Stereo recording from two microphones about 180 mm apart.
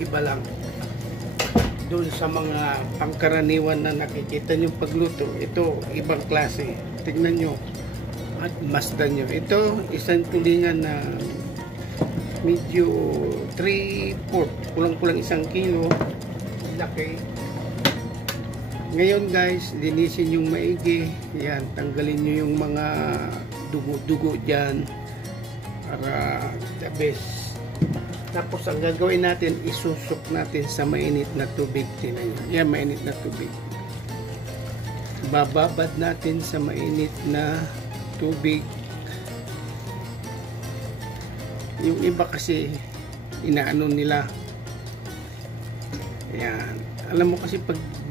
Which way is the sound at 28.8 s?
45° right (ahead or behind).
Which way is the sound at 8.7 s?
60° right (ahead or behind).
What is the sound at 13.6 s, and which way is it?
Speech, 55° right (ahead or behind).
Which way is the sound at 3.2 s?
65° right (ahead or behind).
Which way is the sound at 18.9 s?
50° right (ahead or behind).